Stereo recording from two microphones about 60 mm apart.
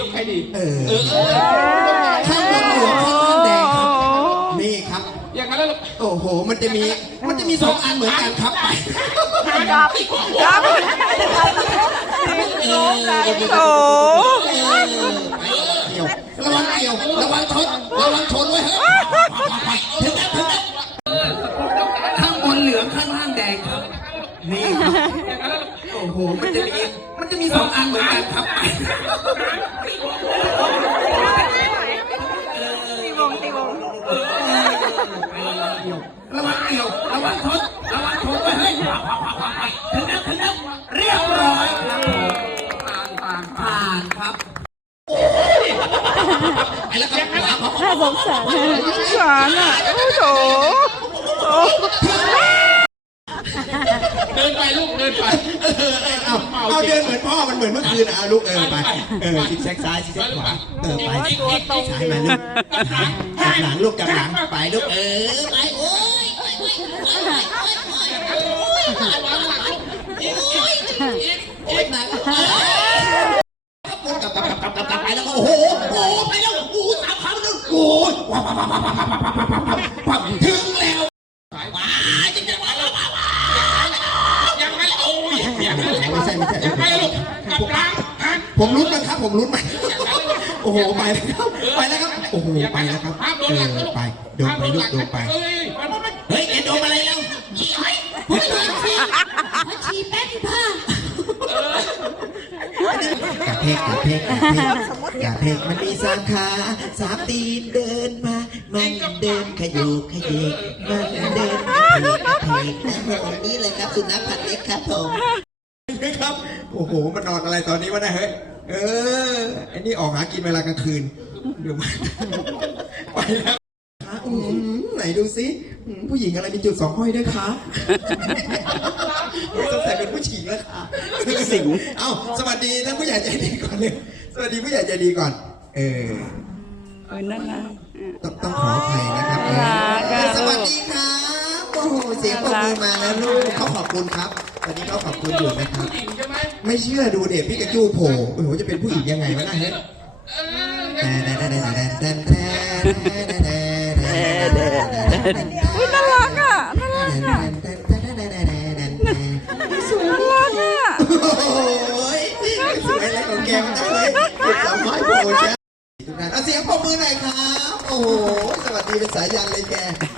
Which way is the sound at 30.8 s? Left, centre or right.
Right.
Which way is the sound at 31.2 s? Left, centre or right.
Right.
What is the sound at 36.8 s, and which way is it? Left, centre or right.
A man's voice, right.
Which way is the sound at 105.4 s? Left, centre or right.
Right.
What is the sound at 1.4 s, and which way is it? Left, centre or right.
Speech, centre.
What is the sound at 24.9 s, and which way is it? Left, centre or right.
Speech, left.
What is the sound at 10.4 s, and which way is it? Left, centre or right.
Speech, centre.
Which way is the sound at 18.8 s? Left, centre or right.
Centre.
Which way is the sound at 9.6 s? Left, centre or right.
Centre.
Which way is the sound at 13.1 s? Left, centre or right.
Centre.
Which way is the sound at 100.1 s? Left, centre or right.
Right.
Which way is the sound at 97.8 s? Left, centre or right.
Right.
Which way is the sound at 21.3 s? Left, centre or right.
Right.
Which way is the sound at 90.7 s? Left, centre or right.
Right.